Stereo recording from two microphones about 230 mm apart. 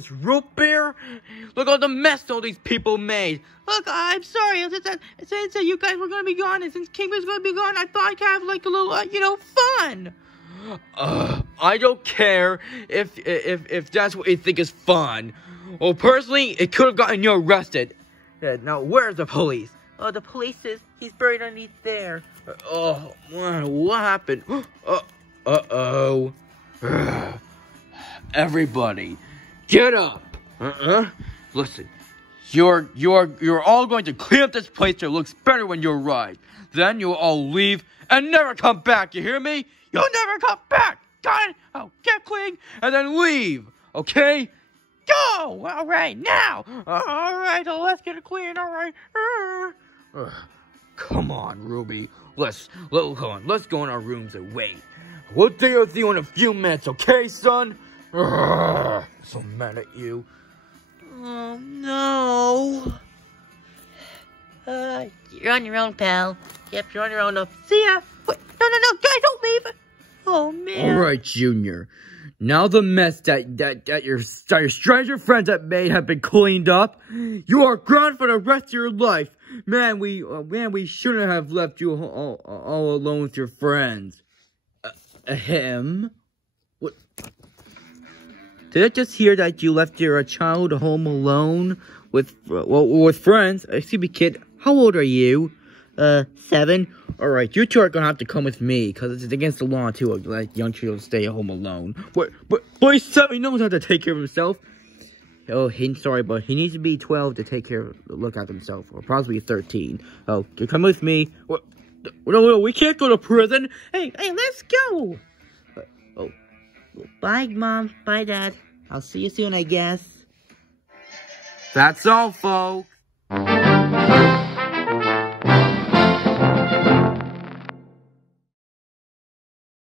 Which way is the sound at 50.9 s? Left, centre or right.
Centre.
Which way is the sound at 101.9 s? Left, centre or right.
Centre.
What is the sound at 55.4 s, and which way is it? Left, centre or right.
A man's voice, centre.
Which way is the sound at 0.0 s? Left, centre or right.
Centre.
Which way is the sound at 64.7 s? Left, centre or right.
Centre.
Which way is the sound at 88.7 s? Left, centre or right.
Centre.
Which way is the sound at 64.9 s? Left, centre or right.
Centre.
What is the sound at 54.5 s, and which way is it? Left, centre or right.
Music, centre.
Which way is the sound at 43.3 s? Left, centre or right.
Centre.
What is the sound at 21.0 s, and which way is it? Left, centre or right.
Speech, centre.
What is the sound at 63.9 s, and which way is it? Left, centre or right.
Music, centre.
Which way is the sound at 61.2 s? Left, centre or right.
Centre.